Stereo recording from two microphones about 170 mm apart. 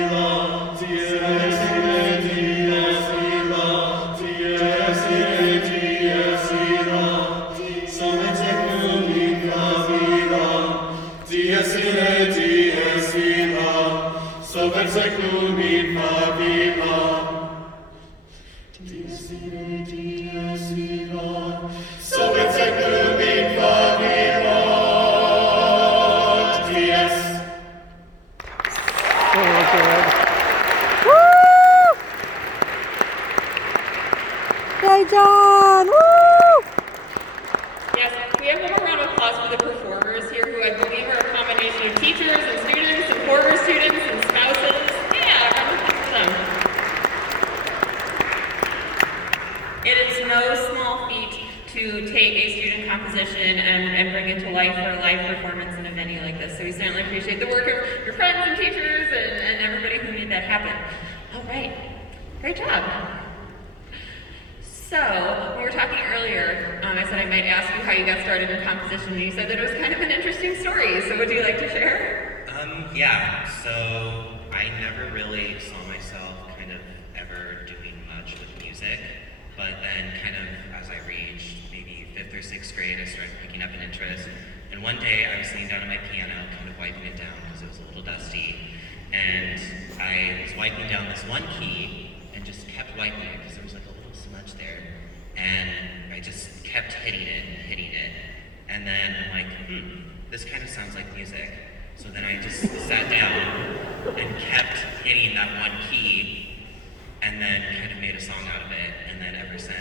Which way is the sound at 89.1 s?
55° right (ahead or behind).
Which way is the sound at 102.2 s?
55° right (ahead or behind).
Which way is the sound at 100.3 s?
55° right (ahead or behind).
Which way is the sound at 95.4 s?
60° right (ahead or behind).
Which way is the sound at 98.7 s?
60° right (ahead or behind).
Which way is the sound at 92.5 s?
55° right (ahead or behind).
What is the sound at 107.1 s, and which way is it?
A man's voice, 55° right (ahead or behind).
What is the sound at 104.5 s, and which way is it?
Speech, 60° right (ahead or behind).